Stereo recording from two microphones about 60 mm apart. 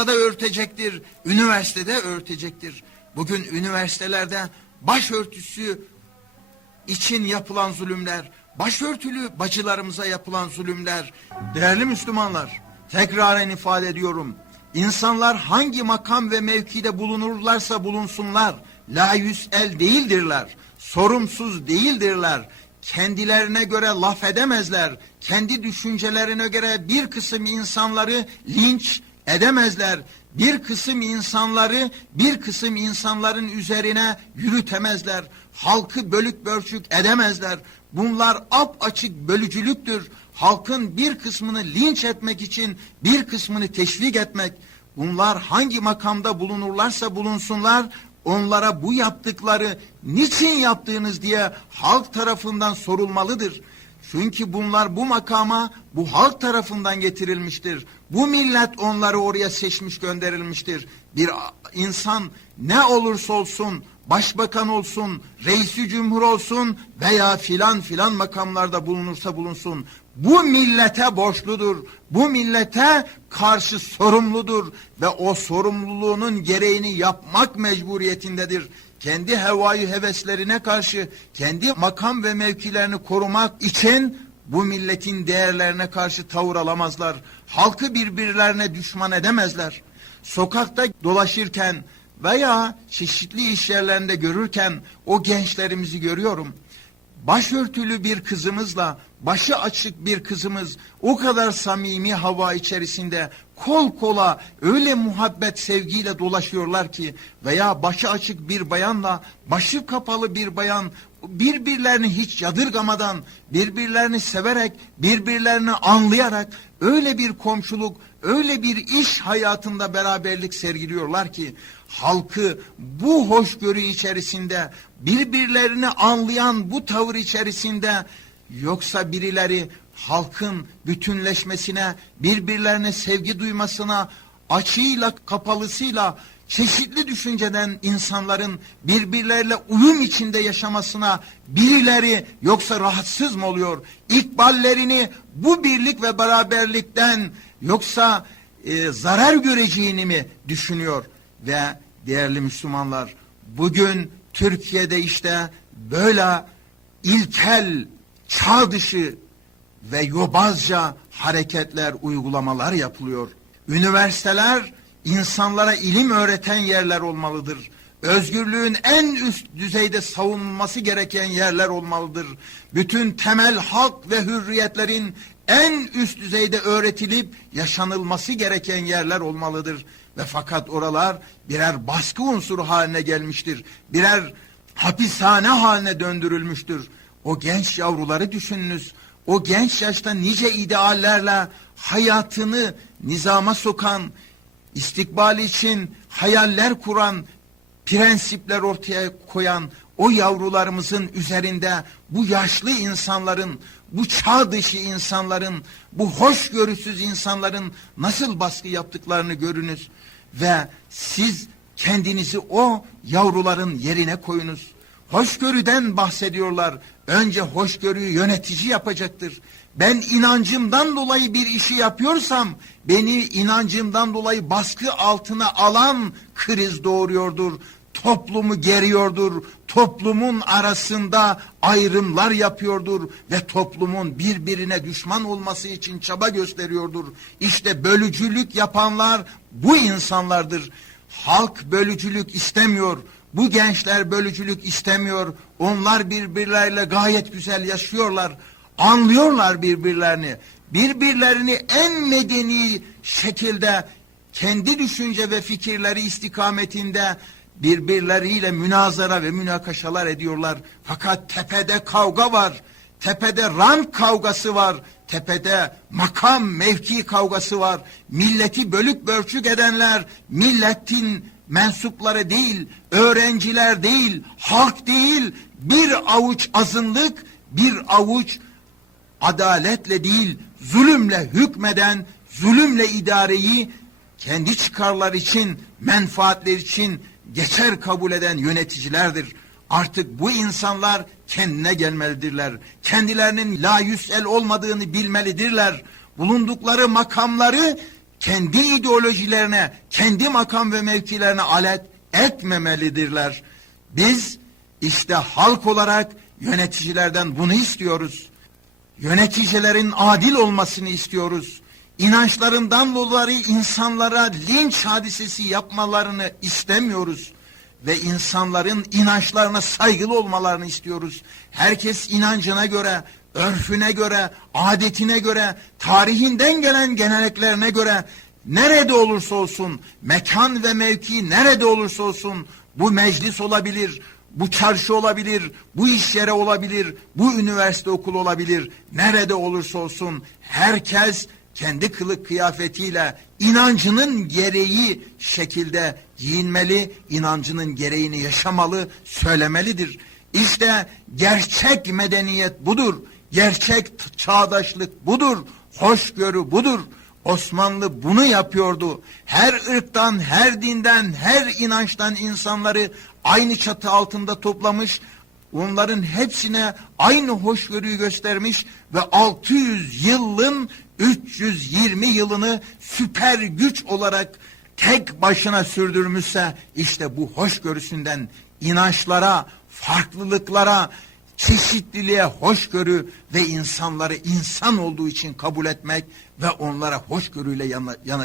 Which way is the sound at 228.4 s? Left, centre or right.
Right.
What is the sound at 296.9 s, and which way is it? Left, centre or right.
A man's voice, right.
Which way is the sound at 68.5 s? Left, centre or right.
Right.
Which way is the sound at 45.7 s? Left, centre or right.
Right.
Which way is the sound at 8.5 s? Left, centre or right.
Left.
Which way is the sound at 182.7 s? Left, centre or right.
Right.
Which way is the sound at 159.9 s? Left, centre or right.
Right.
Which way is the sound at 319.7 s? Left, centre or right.
Right.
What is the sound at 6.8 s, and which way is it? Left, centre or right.
A man's voice, left.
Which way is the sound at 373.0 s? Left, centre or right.
Right.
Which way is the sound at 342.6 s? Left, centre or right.
Right.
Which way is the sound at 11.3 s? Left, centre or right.
Right.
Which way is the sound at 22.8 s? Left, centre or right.
Right.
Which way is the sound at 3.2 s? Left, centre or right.
Left.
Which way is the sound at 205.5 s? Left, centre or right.
Right.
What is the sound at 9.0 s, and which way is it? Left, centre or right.
A man's voice, left.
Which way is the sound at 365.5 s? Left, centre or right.
Right.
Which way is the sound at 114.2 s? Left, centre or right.
Right.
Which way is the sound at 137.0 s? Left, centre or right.
Right.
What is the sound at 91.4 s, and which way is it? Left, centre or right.
A man's voice, right.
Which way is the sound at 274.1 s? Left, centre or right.
Right.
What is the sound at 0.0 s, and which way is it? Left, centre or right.
A man's voice, left.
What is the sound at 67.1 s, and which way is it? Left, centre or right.
A man's voice, right.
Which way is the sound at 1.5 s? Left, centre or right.
Left.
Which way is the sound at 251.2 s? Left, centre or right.
Right.